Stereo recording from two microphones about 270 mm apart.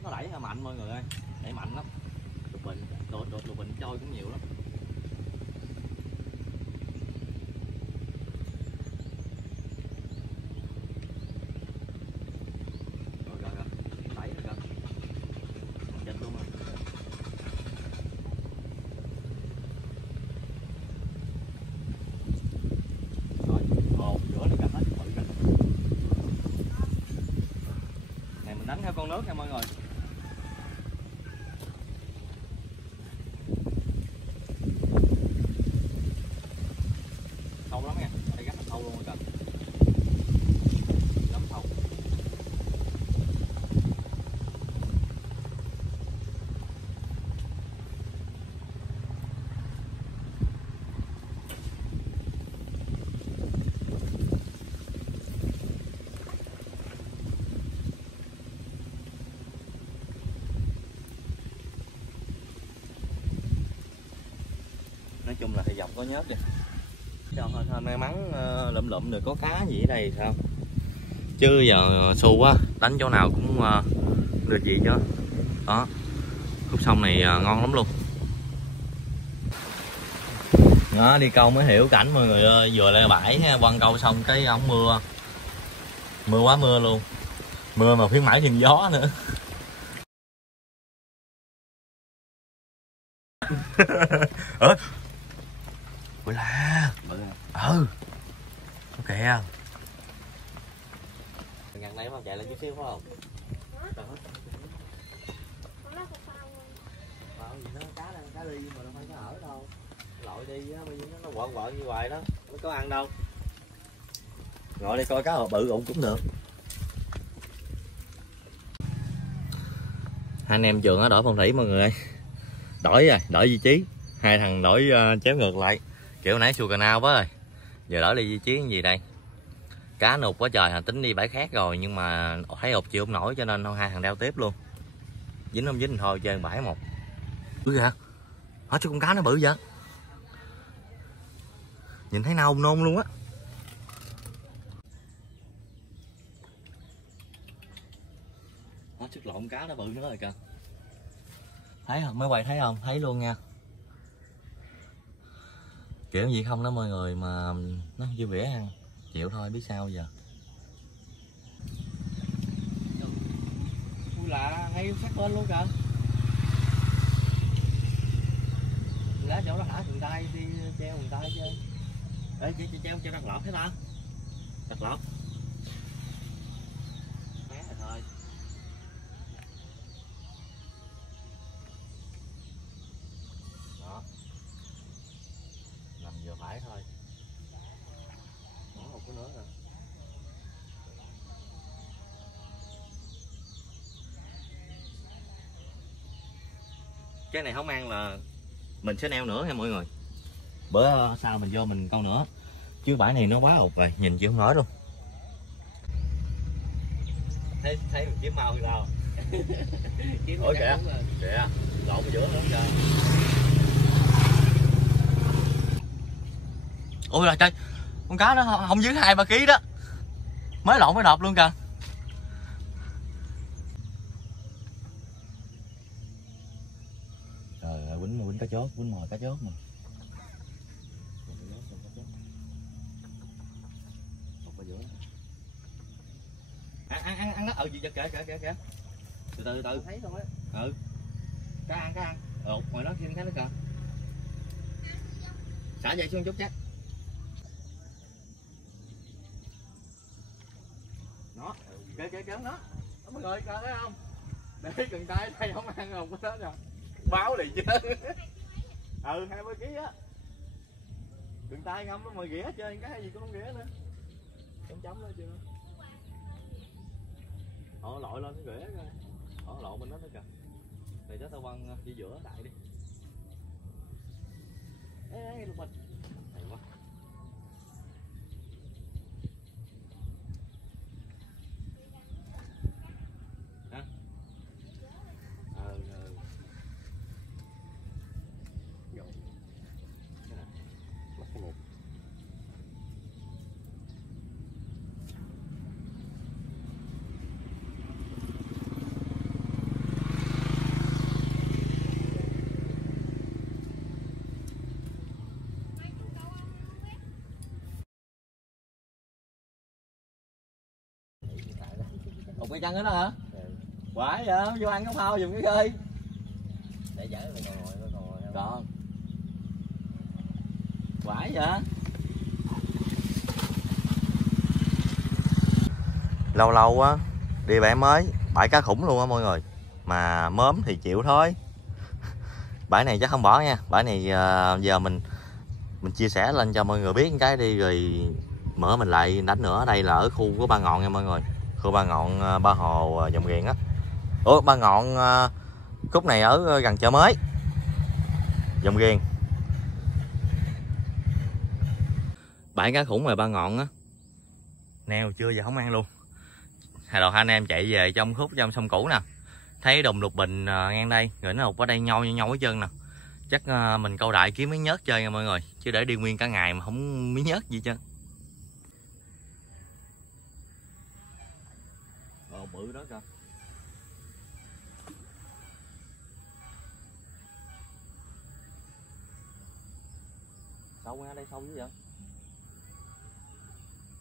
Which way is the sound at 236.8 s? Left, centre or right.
Right.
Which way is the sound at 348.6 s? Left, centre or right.
Centre.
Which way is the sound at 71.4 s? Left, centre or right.
Left.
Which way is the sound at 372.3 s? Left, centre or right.
Centre.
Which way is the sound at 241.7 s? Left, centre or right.
Right.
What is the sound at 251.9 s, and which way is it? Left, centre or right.
Speech, centre.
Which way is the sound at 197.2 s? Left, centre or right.
Centre.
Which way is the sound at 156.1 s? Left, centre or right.
Left.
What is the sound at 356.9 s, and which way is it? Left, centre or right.
A man's voice, centre.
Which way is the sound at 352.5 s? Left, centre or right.
Centre.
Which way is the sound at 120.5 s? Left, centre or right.
Left.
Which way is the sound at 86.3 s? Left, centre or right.
Centre.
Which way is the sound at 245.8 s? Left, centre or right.
Right.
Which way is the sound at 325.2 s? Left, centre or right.
Centre.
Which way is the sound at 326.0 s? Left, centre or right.
Centre.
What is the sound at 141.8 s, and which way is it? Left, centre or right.
A man's voice, centre.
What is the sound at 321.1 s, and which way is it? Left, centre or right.
Speech, centre.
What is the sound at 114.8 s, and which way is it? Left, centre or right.
Speech, centre.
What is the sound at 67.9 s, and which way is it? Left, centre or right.
Speech, centre.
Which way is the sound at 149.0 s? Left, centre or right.
Left.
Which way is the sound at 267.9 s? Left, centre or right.
Centre.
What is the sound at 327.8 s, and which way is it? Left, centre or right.
Speech, centre.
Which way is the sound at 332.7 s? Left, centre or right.
Centre.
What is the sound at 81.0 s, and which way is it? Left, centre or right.
Speech, left.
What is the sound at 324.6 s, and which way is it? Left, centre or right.
Vehicle, centre.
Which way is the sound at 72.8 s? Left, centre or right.
Centre.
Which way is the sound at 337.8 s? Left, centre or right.
Right.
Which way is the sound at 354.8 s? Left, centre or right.
Centre.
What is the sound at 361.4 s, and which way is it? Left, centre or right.
Speech, centre.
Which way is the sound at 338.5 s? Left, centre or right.
Centre.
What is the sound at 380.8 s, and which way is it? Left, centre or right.
Speech, centre.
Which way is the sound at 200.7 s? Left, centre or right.
Left.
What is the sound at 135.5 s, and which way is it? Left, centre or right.
Speech, centre.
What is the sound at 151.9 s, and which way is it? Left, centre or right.
Speech, left.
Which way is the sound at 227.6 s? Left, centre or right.
Right.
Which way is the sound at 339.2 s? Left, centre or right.
Centre.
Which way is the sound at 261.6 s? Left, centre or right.
Centre.